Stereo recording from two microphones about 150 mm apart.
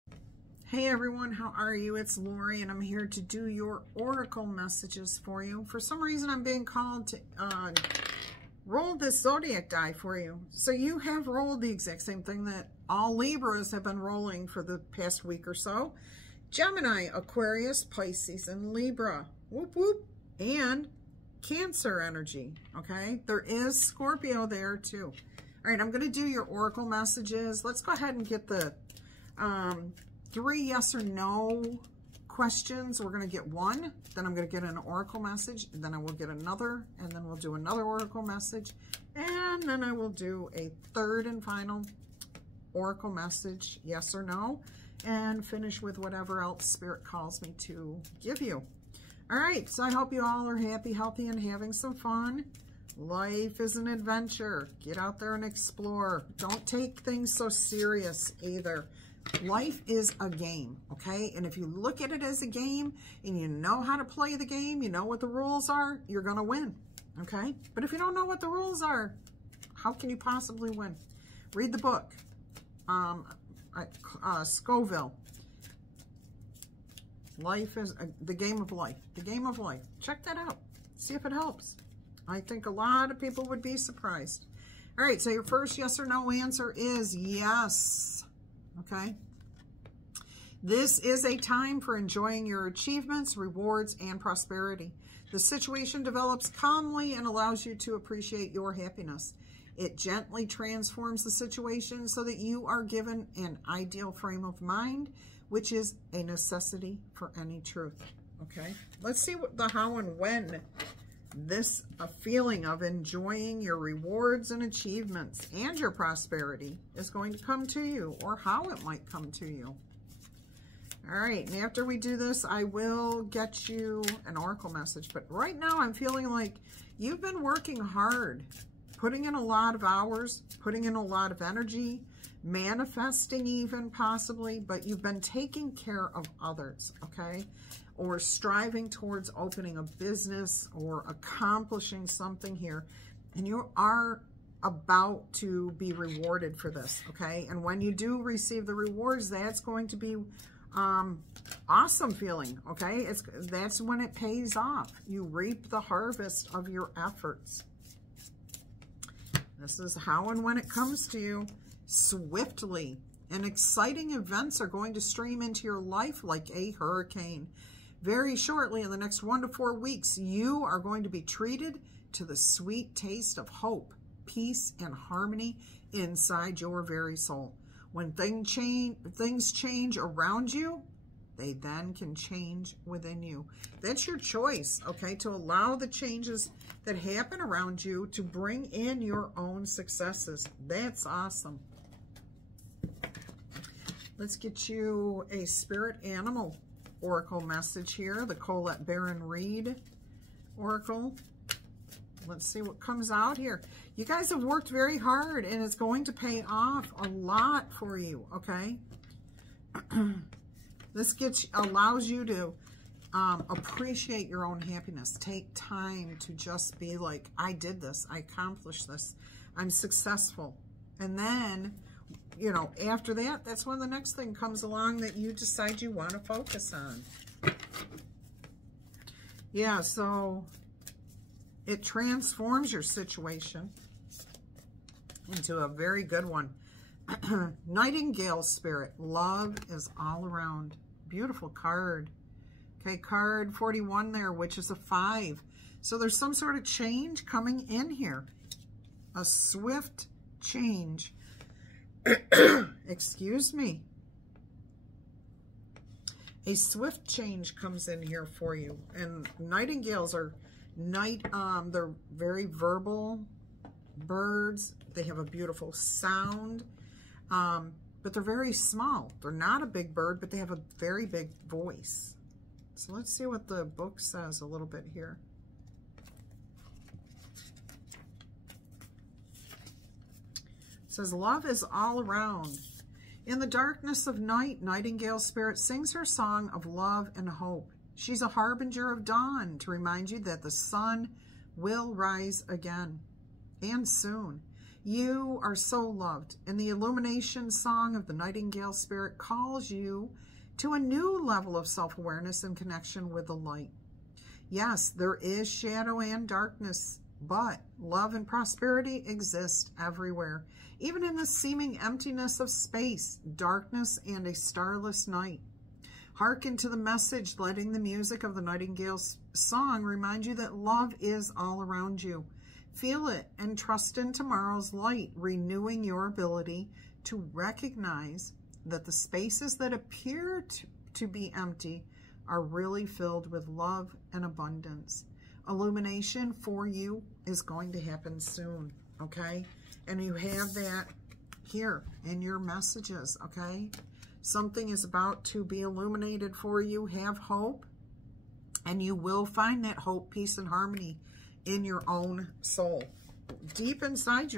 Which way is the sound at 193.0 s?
30° left (ahead or behind).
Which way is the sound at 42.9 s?
10° right (ahead or behind).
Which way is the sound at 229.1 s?
10° right (ahead or behind).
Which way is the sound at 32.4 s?
15° right (ahead or behind).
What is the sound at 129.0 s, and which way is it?
Speech, 15° right (ahead or behind).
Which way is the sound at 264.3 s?
15° right (ahead or behind).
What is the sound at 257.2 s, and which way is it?
Speech, 10° right (ahead or behind).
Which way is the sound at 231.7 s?
10° right (ahead or behind).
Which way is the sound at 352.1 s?
15° right (ahead or behind).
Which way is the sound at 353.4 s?
30° left (ahead or behind).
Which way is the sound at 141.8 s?
10° right (ahead or behind).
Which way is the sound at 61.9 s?
15° right (ahead or behind).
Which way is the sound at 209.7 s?
10° right (ahead or behind).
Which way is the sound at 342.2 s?
20° right (ahead or behind).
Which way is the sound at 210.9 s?
10° right (ahead or behind).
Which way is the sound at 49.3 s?
10° right (ahead or behind).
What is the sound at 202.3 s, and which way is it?
Speech, 15° right (ahead or behind).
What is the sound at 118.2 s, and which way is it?
Speech, 15° right (ahead or behind).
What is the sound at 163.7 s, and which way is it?
Speech, 15° right (ahead or behind).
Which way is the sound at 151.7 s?
10° right (ahead or behind).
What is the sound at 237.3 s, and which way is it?
A woman's voice, 15° right (ahead or behind).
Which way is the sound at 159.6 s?
10° right (ahead or behind).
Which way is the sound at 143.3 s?
10° right (ahead or behind).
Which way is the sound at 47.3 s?
15° right (ahead or behind).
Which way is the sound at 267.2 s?
10° right (ahead or behind).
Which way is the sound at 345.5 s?
10° right (ahead or behind).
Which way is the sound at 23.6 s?
10° right (ahead or behind).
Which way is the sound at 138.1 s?
15° right (ahead or behind).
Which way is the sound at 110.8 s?
30° left (ahead or behind).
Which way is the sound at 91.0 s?
15° right (ahead or behind).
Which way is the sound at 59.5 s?
15° right (ahead or behind).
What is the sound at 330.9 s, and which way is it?
Speech, 15° right (ahead or behind).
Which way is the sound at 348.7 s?
15° right (ahead or behind).